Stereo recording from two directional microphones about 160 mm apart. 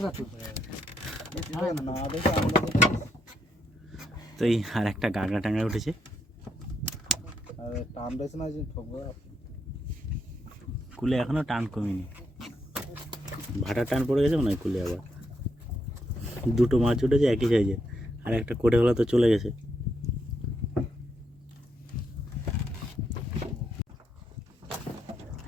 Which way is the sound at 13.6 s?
Centre (ahead or behind).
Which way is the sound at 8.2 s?
45° left (ahead or behind).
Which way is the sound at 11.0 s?
Centre (ahead or behind).